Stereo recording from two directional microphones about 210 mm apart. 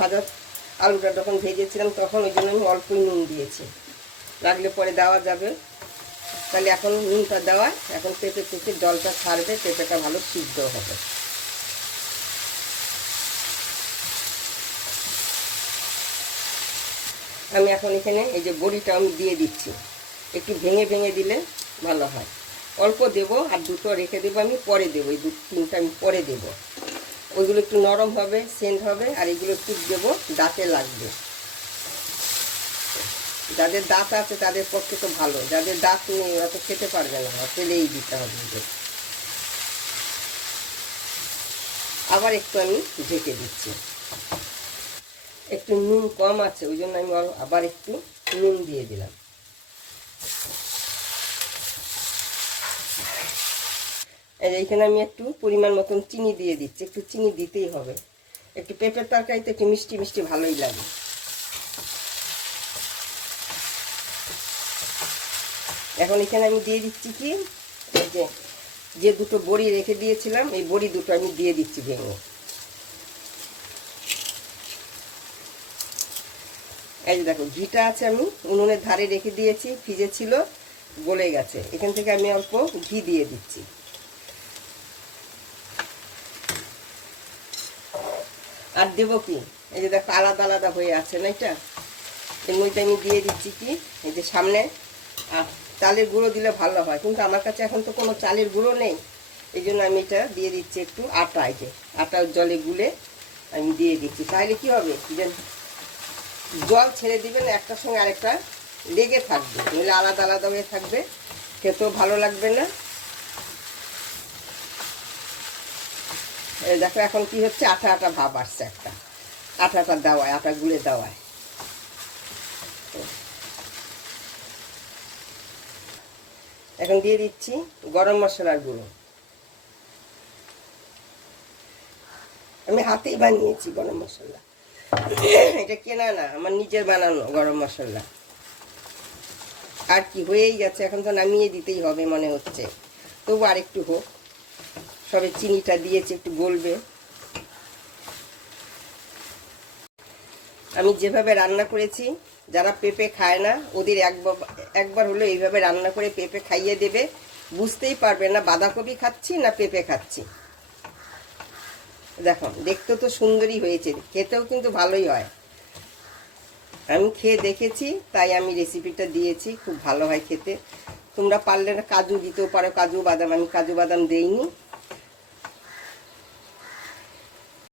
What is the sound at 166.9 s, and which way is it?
Speech, 50° right (ahead or behind).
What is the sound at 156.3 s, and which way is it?
Speech, 50° right (ahead or behind).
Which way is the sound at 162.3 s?
45° right (ahead or behind).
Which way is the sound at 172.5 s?
45° right (ahead or behind).